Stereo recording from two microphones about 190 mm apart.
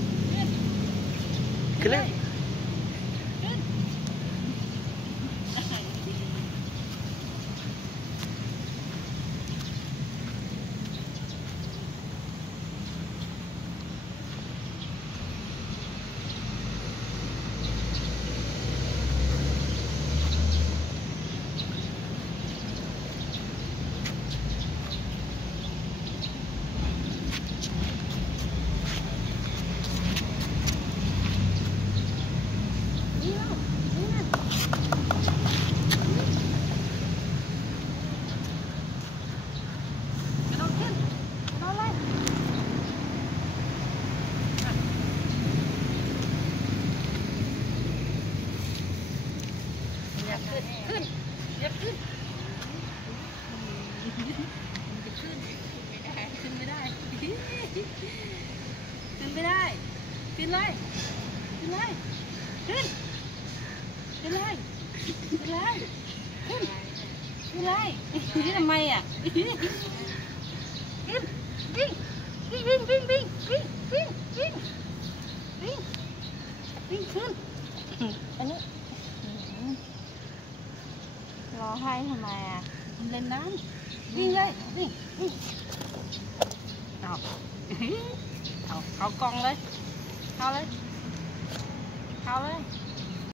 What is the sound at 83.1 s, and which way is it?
Speech, 20° right (ahead or behind).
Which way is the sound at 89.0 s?
5° left (ahead or behind).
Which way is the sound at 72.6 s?
5° left (ahead or behind).